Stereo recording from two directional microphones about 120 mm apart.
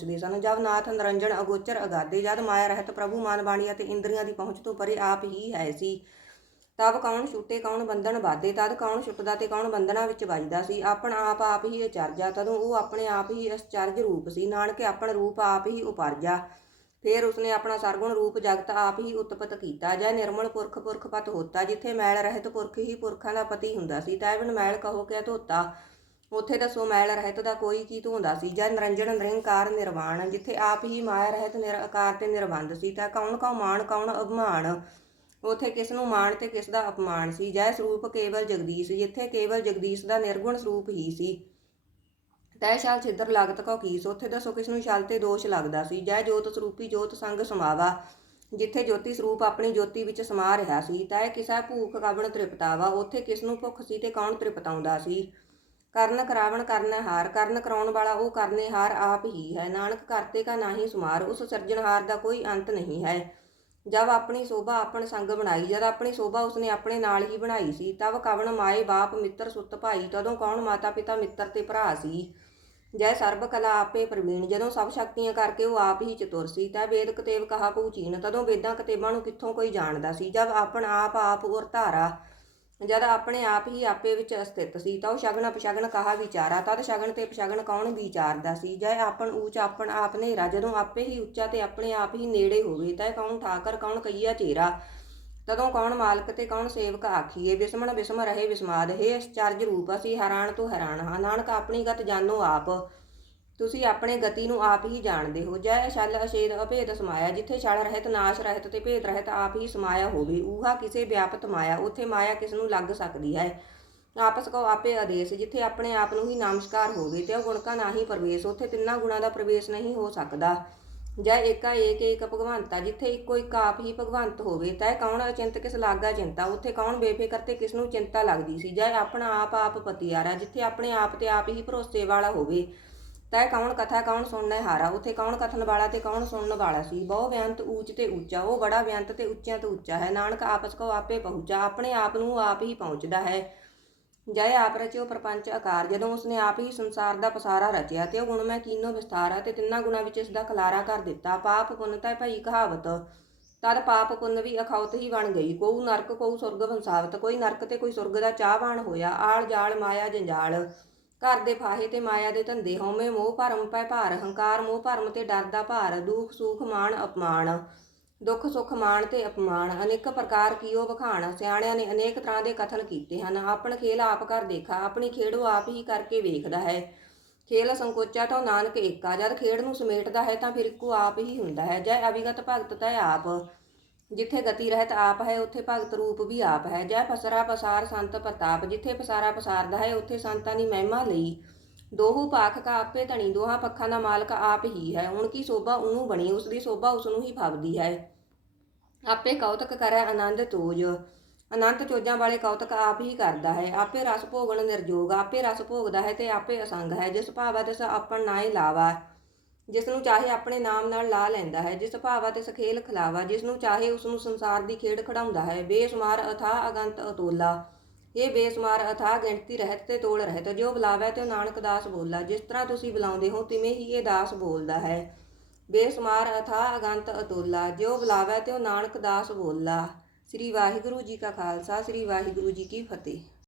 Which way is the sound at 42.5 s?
30° right (ahead or behind).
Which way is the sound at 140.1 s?
30° right (ahead or behind).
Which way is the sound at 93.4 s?
40° right (ahead or behind).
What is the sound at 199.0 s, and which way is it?
A woman's voice, 40° right (ahead or behind).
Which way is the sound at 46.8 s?
35° right (ahead or behind).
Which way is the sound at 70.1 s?
35° right (ahead or behind).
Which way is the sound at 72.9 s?
35° right (ahead or behind).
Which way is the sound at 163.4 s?
35° right (ahead or behind).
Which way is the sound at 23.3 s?
25° right (ahead or behind).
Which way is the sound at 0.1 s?
35° right (ahead or behind).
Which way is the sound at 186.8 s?
35° right (ahead or behind).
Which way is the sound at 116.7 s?
35° right (ahead or behind).